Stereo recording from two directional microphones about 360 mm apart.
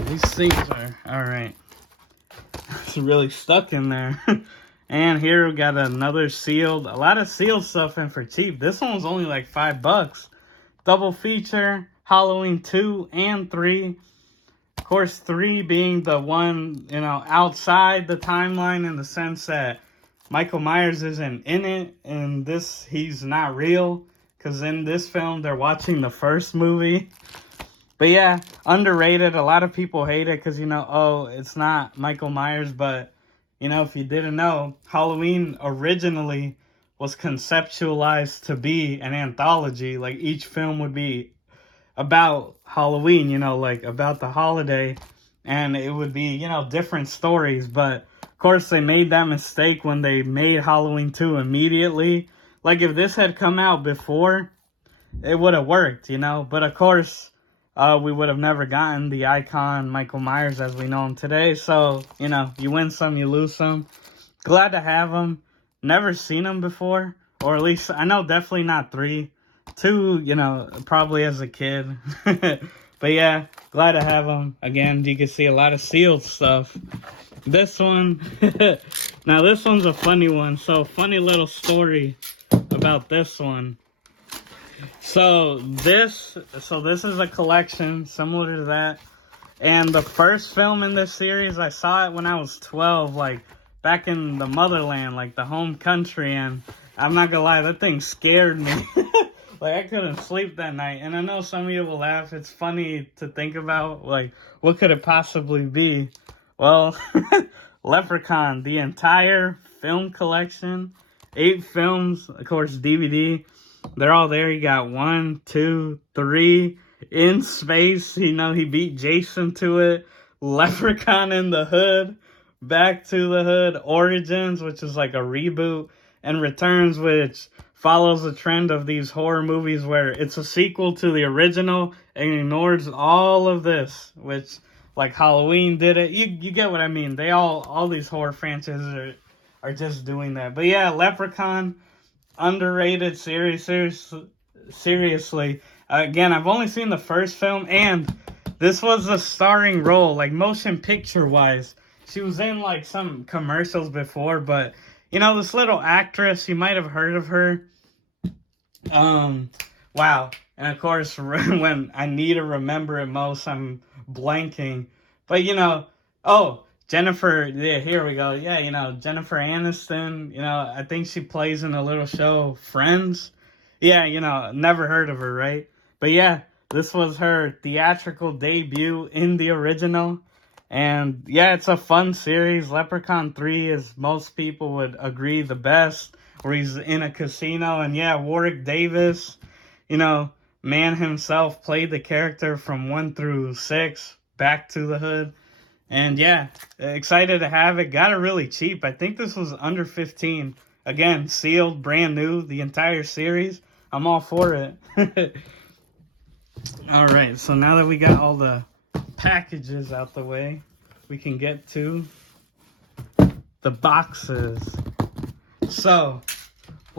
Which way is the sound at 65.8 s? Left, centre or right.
Centre.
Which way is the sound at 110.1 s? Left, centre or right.
Centre.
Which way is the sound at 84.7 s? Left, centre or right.
Centre.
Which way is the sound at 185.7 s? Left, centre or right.
Centre.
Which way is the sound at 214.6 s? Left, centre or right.
Centre.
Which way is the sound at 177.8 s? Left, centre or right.
Centre.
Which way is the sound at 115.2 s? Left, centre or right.
Centre.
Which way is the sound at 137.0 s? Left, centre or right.
Centre.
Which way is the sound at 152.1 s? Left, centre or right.
Centre.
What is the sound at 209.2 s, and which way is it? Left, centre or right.
Speech, centre.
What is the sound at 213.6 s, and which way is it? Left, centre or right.
Speech, centre.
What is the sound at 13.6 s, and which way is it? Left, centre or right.
Speech, centre.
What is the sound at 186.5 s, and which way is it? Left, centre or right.
Speech, centre.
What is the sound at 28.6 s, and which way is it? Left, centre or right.
Speech, centre.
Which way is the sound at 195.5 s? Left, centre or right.
Centre.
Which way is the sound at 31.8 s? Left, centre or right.
Centre.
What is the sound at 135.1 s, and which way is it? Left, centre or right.
Speech, centre.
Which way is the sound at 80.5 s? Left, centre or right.
Centre.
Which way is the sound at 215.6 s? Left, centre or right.
Centre.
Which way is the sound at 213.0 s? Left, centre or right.
Centre.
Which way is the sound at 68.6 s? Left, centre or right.
Centre.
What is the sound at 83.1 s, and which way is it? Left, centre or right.
Speech, centre.